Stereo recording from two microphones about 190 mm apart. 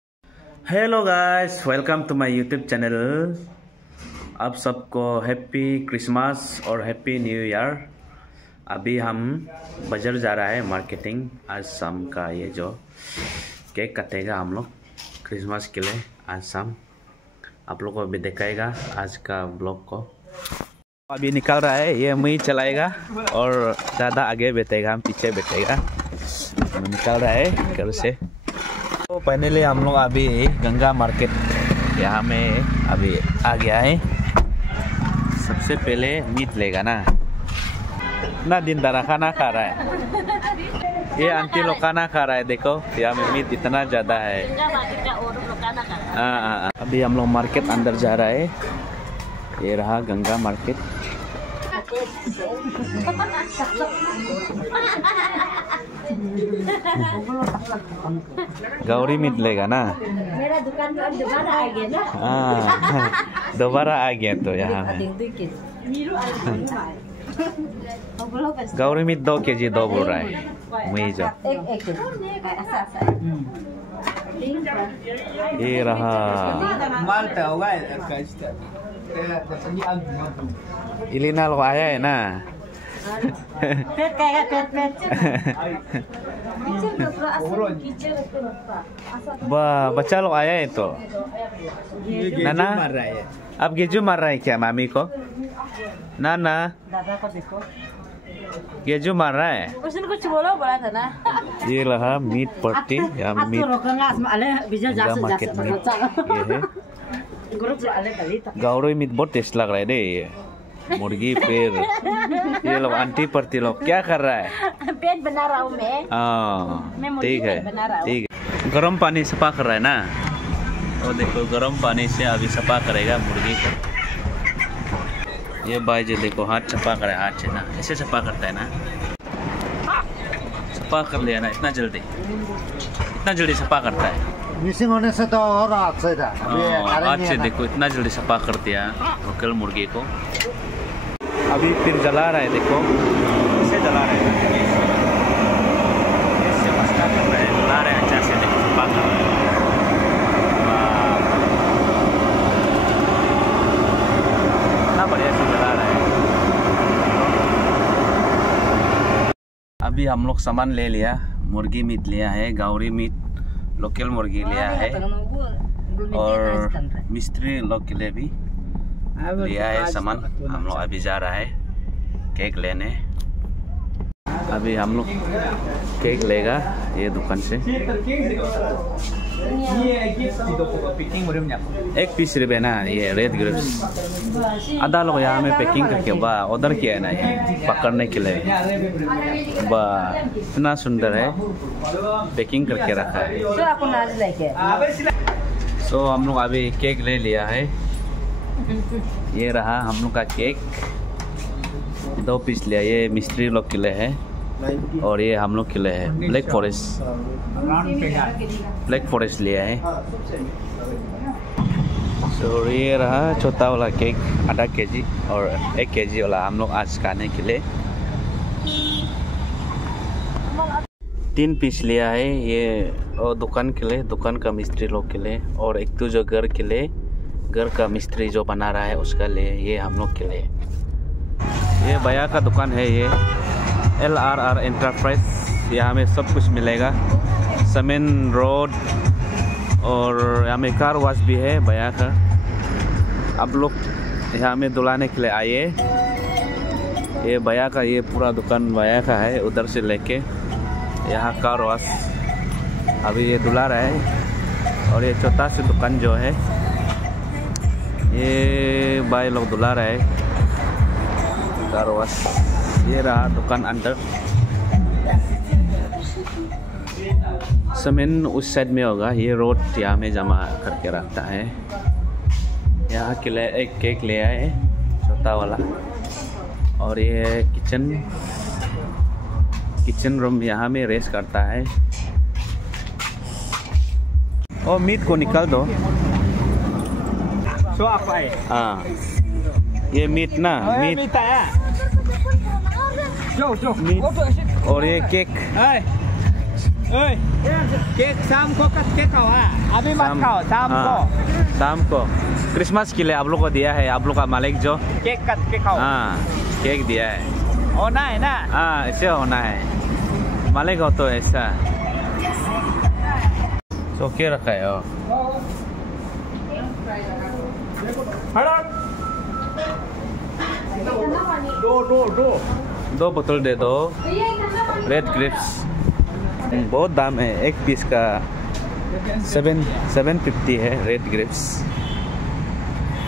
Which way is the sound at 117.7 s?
20° left (ahead or behind).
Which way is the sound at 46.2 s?
5° left (ahead or behind).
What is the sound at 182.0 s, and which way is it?
Speech, 15° left (ahead or behind).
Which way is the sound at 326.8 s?
10° left (ahead or behind).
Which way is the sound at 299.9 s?
10° left (ahead or behind).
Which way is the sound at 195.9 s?
Centre (ahead or behind).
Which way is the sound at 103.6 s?
30° left (ahead or behind).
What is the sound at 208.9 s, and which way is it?
Speech, 10° left (ahead or behind).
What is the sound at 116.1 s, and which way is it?
A woman's voice, 5° left (ahead or behind).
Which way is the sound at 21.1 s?
10° left (ahead or behind).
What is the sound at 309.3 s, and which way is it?
Vehicle, 10° left (ahead or behind).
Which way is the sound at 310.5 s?
10° left (ahead or behind).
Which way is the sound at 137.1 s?
5° right (ahead or behind).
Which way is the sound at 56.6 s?
40° left (ahead or behind).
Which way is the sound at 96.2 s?
5° left (ahead or behind).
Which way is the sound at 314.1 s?
10° left (ahead or behind).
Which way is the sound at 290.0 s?
5° left (ahead or behind).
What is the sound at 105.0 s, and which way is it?
Speech, 15° left (ahead or behind).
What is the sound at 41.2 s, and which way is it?
Speech, 5° left (ahead or behind).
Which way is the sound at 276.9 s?
10° left (ahead or behind).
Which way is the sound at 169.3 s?
Centre (ahead or behind).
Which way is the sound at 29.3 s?
20° left (ahead or behind).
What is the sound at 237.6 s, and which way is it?
Music, centre (ahead or behind).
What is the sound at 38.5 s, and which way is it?
Speech, 5° left (ahead or behind).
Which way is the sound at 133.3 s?
Centre (ahead or behind).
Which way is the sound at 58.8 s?
5° left (ahead or behind).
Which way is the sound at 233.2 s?
45° right (ahead or behind).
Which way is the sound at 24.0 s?
10° left (ahead or behind).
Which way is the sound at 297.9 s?
65° left (ahead or behind).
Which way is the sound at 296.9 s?
40° left (ahead or behind).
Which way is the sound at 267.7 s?
5° left (ahead or behind).